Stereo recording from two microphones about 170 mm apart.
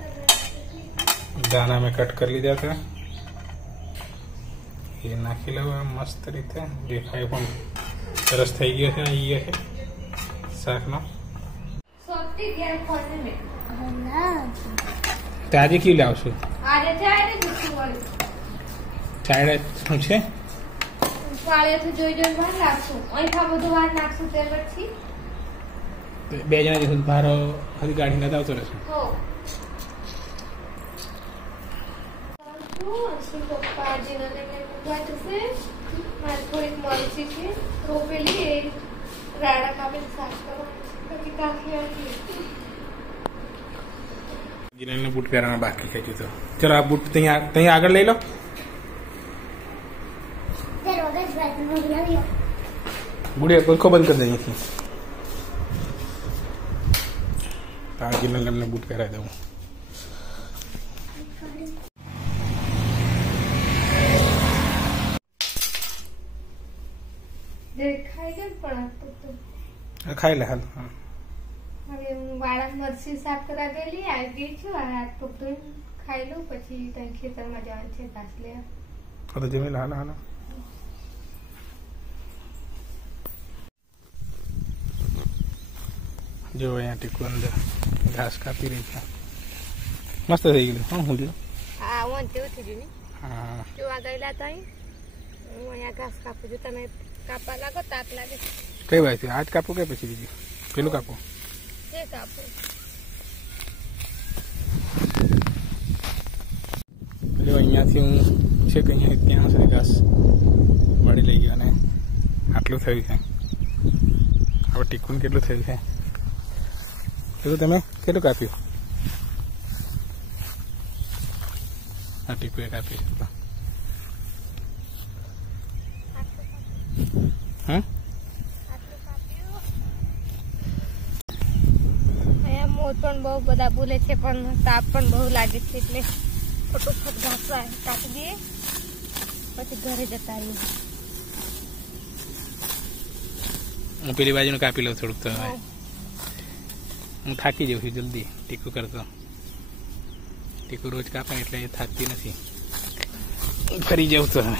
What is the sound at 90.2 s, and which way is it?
Speech, 25° left (ahead or behind).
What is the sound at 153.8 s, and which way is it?
Speech, 15° left (ahead or behind).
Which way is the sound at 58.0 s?
10° right (ahead or behind).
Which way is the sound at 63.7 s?
60° left (ahead or behind).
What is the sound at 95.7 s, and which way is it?
Speech, 15° right (ahead or behind).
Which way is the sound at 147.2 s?
15° right (ahead or behind).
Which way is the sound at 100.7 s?
5° left (ahead or behind).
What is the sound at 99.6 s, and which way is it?
Speech, 10° right (ahead or behind).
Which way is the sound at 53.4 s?
30° left (ahead or behind).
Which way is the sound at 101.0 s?
10° right (ahead or behind).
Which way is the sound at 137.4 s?
35° right (ahead or behind).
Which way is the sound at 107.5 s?
20° left (ahead or behind).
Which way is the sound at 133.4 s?
35° right (ahead or behind).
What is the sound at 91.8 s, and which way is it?
Boat, 5° right (ahead or behind).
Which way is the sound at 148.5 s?
Centre (ahead or behind).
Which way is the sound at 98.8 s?
10° left (ahead or behind).